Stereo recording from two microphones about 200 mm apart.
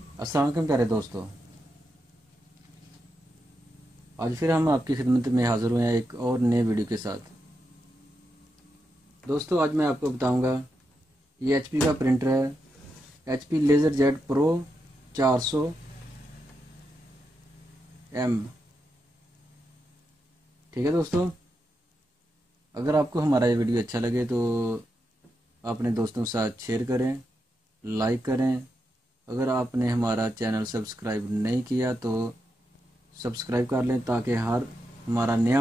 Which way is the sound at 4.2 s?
15° right (ahead or behind).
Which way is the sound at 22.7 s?
15° right (ahead or behind).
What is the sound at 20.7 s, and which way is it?
Speech, 15° right (ahead or behind).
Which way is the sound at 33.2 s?
15° right (ahead or behind).